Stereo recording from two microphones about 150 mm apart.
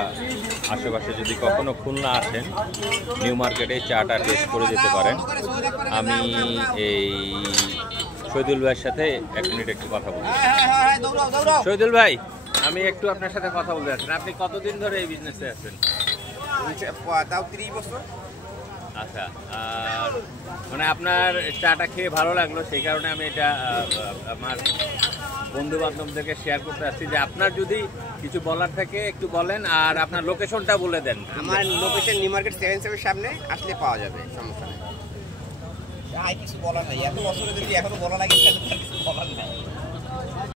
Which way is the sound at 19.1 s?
10° left (ahead or behind).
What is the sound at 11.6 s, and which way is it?
Speech, centre (ahead or behind).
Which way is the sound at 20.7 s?
10° left (ahead or behind).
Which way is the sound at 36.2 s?
45° right (ahead or behind).